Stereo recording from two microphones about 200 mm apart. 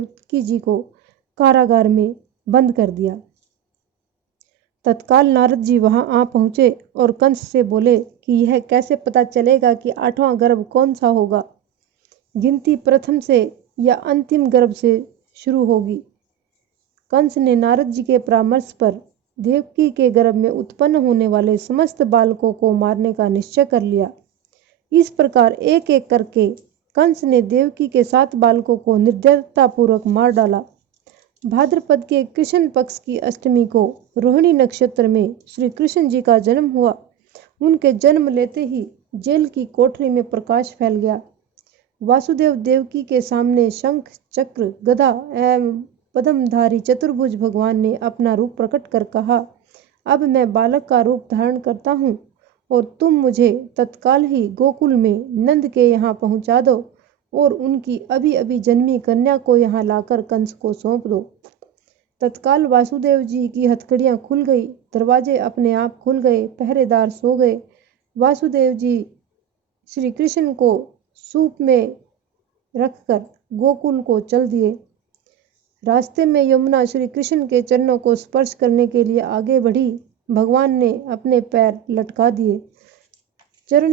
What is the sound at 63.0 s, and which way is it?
A woman's voice, 55° right (ahead or behind).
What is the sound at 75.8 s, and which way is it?
A woman's voice, 60° right (ahead or behind).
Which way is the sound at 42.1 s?
55° right (ahead or behind).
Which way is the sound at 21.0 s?
55° right (ahead or behind).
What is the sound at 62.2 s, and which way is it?
A woman's voice, 60° right (ahead or behind).